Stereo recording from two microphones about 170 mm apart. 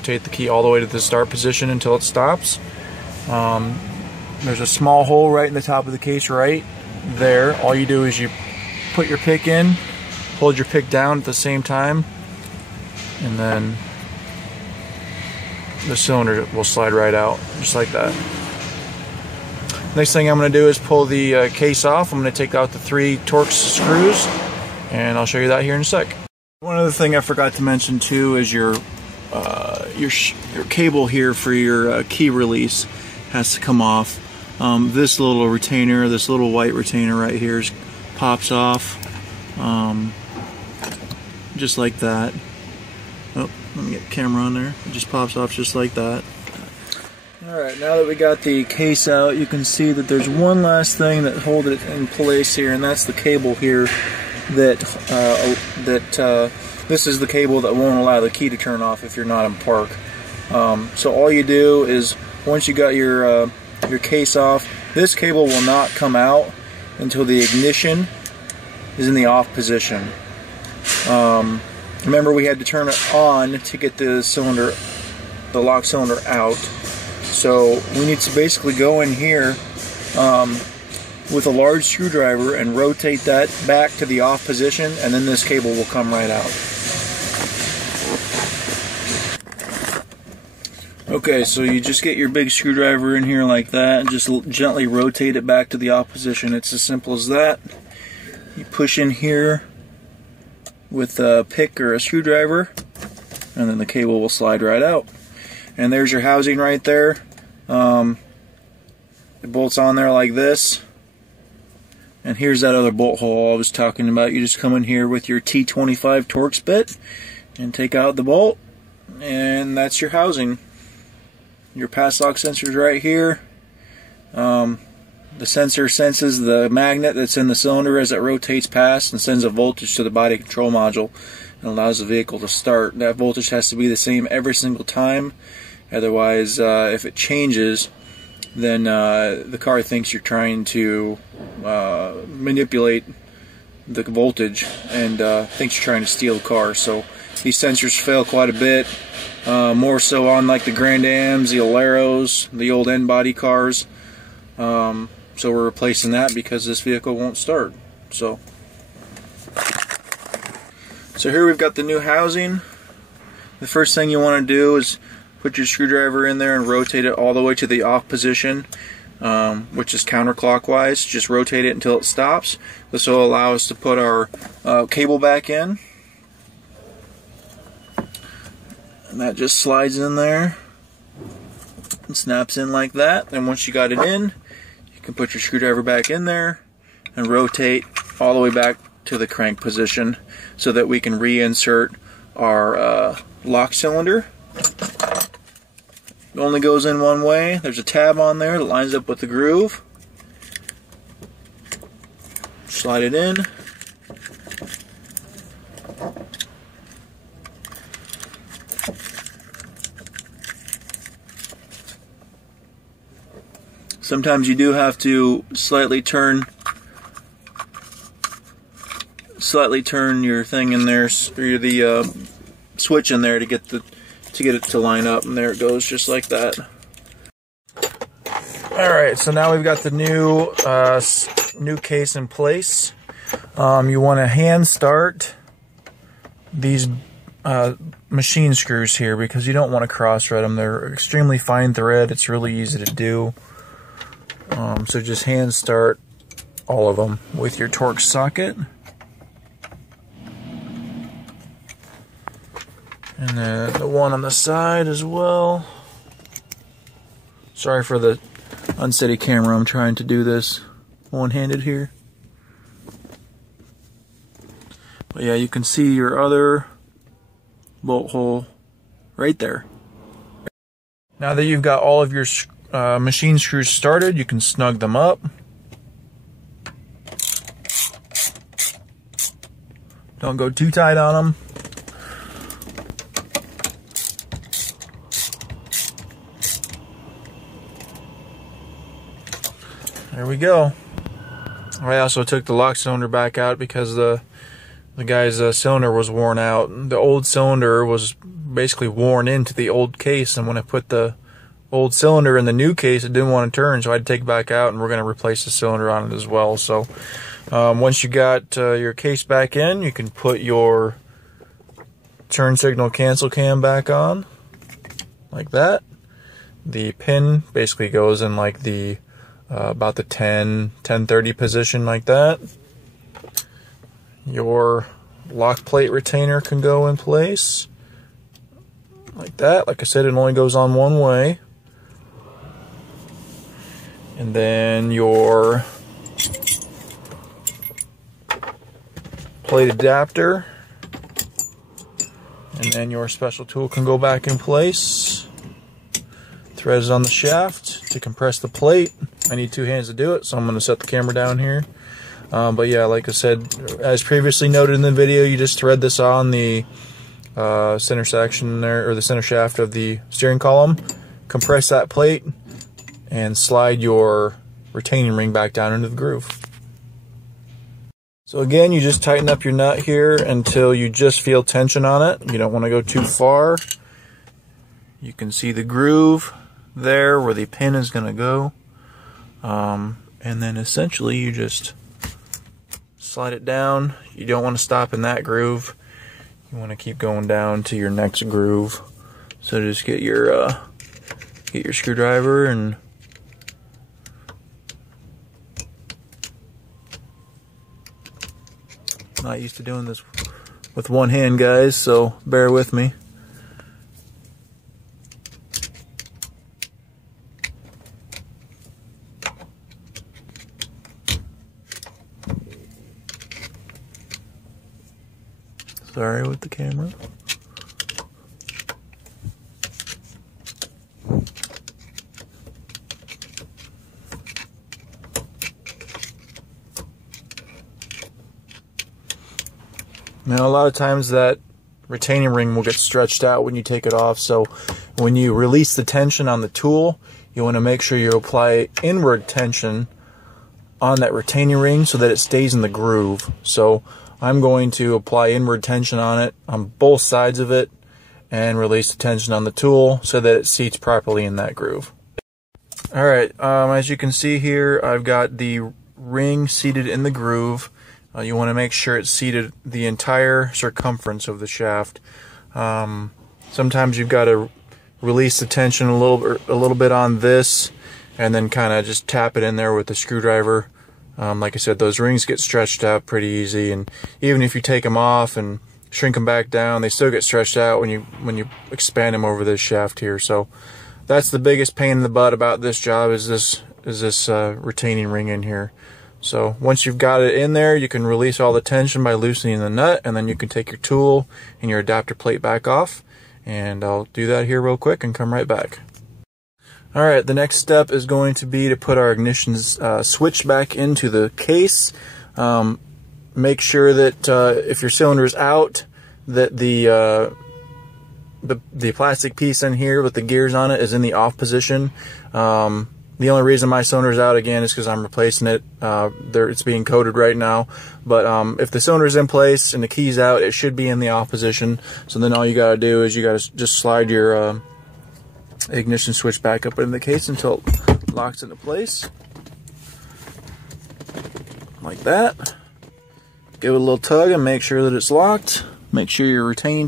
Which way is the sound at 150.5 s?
10° left (ahead or behind).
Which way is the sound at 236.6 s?
5° left (ahead or behind).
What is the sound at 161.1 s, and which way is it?
Speech, 60° left (ahead or behind).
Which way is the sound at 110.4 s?
60° left (ahead or behind).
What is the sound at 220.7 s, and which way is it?
Speech, 55° left (ahead or behind).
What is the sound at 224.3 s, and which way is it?
Speech, 45° left (ahead or behind).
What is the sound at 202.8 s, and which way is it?
Keys jangling, 50° left (ahead or behind).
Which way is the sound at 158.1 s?
60° left (ahead or behind).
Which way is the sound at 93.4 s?
55° left (ahead or behind).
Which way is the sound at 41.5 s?
Centre (ahead or behind).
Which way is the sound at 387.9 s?
25° left (ahead or behind).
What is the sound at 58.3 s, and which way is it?
Speech, 60° left (ahead or behind).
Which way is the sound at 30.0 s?
Centre (ahead or behind).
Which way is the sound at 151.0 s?
60° left (ahead or behind).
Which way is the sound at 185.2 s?
60° left (ahead or behind).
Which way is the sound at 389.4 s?
10° left (ahead or behind).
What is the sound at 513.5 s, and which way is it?
Speech, 20° left (ahead or behind).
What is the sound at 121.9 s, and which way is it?
Speech, 60° left (ahead or behind).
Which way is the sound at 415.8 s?
10° left (ahead or behind).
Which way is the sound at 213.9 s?
60° left (ahead or behind).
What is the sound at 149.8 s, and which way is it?
Speech, 60° left (ahead or behind).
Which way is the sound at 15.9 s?
5° right (ahead or behind).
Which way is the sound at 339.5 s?
15° left (ahead or behind).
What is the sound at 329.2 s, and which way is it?
Speech, 20° left (ahead or behind).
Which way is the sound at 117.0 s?
60° left (ahead or behind).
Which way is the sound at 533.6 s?
20° left (ahead or behind).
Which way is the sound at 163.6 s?
60° left (ahead or behind).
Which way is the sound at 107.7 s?
60° left (ahead or behind).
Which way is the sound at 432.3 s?
10° left (ahead or behind).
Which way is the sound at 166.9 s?
55° left (ahead or behind).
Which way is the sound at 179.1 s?
65° left (ahead or behind).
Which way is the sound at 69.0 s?
60° left (ahead or behind).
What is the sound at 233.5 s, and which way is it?
Speech, 15° left (ahead or behind).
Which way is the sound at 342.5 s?
15° left (ahead or behind).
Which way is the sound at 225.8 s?
55° left (ahead or behind).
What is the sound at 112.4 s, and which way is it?
Speech, 60° left (ahead or behind).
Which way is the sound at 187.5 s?
60° left (ahead or behind).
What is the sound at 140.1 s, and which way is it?
Speech, 60° left (ahead or behind).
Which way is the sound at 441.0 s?
15° left (ahead or behind).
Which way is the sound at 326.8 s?
20° left (ahead or behind).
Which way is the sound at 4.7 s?
10° right (ahead or behind).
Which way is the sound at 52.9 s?
60° left (ahead or behind).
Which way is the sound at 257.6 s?
Centre (ahead or behind).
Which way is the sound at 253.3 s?
25° left (ahead or behind).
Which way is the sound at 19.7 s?
Centre (ahead or behind).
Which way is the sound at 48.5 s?
60° left (ahead or behind).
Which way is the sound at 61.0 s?
60° left (ahead or behind).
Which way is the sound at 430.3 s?
20° left (ahead or behind).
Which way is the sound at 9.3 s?
5° right (ahead or behind).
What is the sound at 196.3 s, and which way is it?
Speech, 60° left (ahead or behind).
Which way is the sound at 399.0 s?
15° left (ahead or behind).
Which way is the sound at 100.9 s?
60° left (ahead or behind).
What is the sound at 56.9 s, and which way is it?
Speech, 60° left (ahead or behind).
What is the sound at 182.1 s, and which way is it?
Speech, 55° left (ahead or behind).